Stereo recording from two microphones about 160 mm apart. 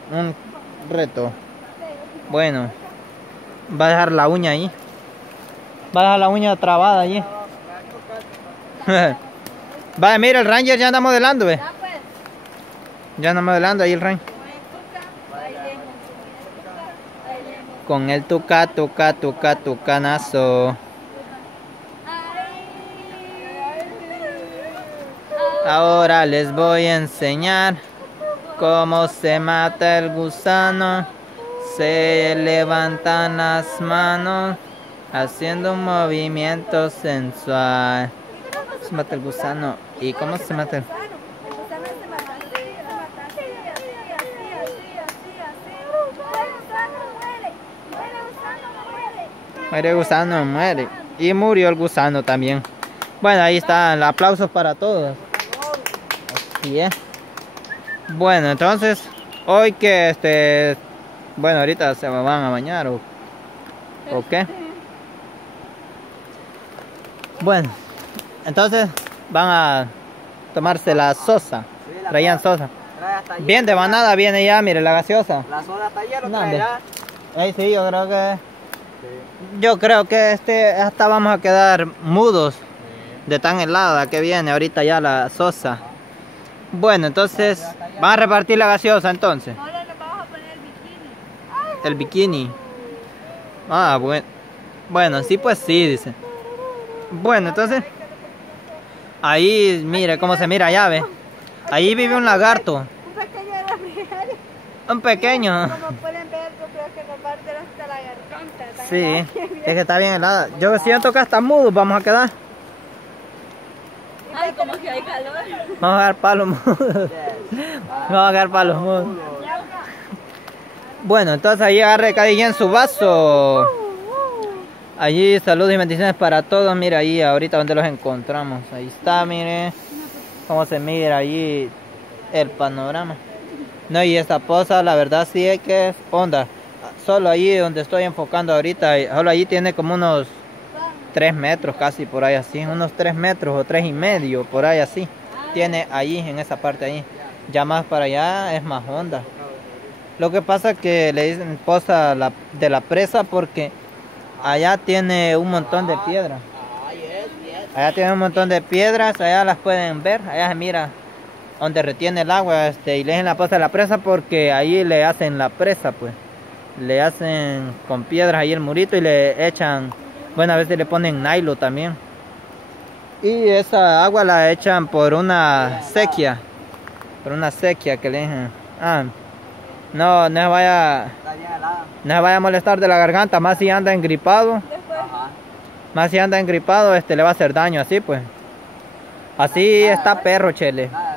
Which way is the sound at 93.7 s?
Centre (ahead or behind).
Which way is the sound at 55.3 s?
15° right (ahead or behind).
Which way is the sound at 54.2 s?
20° right (ahead or behind).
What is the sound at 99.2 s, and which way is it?
Speech, centre (ahead or behind).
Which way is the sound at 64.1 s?
10° right (ahead or behind).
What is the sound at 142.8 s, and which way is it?
Speech, 20° right (ahead or behind).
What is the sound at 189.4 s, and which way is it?
Speech, 10° right (ahead or behind).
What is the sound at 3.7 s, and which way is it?
Speech, 5° right (ahead or behind).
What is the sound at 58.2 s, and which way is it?
Speech, centre (ahead or behind).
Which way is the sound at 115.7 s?
10° right (ahead or behind).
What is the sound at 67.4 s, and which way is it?
Speech, 20° right (ahead or behind).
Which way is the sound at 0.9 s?
25° right (ahead or behind).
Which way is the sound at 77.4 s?
25° right (ahead or behind).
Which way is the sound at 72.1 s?
10° right (ahead or behind).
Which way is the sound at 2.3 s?
5° right (ahead or behind).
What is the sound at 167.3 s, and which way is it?
Speech, 10° right (ahead or behind).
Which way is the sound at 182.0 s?
10° right (ahead or behind).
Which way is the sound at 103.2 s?
20° right (ahead or behind).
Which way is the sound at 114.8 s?
Centre (ahead or behind).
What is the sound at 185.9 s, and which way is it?
Speech, 5° right (ahead or behind).